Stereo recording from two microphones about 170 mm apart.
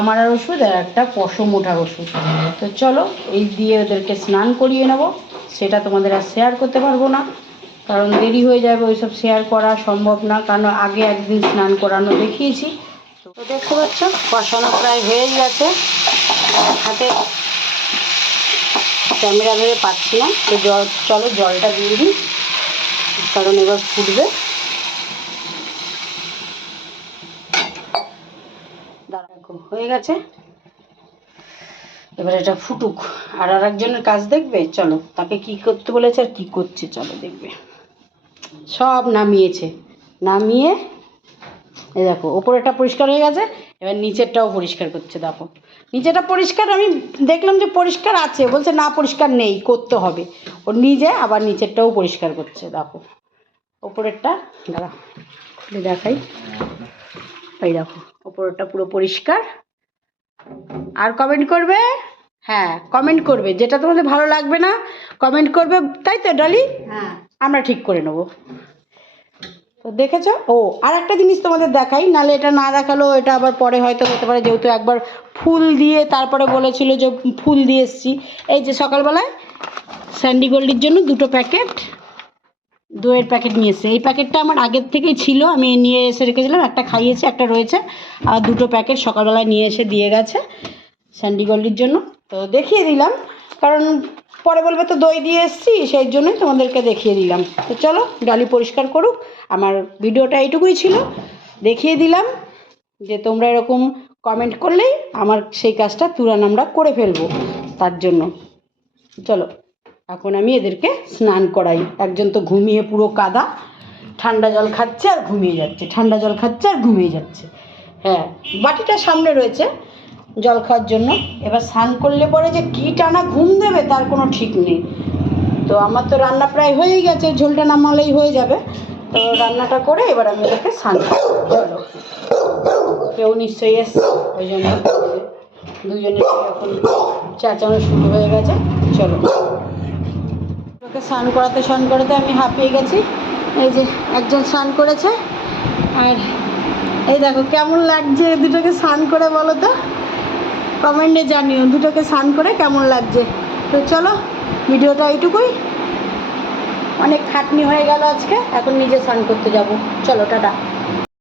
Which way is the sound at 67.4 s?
15° left (ahead or behind).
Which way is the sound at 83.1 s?
25° left (ahead or behind).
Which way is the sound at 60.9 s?
65° left (ahead or behind).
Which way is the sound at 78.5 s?
30° left (ahead or behind).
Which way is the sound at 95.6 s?
30° left (ahead or behind).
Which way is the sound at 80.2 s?
30° left (ahead or behind).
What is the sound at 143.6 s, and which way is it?
A woman's voice, 20° left (ahead or behind).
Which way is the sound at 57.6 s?
5° right (ahead or behind).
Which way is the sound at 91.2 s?
20° left (ahead or behind).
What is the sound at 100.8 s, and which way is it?
A woman's voice, 50° left (ahead or behind).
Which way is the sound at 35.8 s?
5° left (ahead or behind).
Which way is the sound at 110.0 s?
40° left (ahead or behind).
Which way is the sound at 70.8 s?
40° left (ahead or behind).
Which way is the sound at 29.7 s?
15° right (ahead or behind).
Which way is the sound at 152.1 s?
15° left (ahead or behind).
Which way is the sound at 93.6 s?
40° left (ahead or behind).